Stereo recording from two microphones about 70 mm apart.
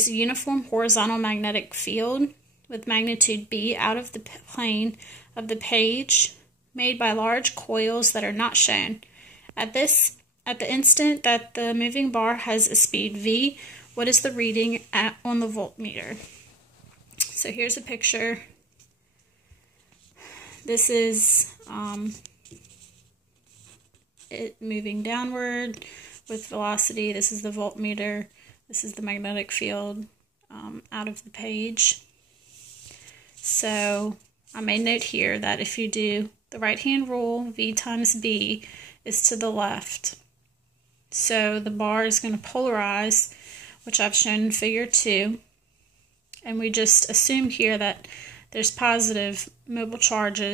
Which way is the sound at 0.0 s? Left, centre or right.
Left.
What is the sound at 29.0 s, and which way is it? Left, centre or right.
Speech, left.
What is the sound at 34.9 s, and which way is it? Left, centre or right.
Speech, centre.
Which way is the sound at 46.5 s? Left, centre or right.
Centre.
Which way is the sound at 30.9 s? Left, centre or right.
Left.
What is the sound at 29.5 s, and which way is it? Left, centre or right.
Speech, left.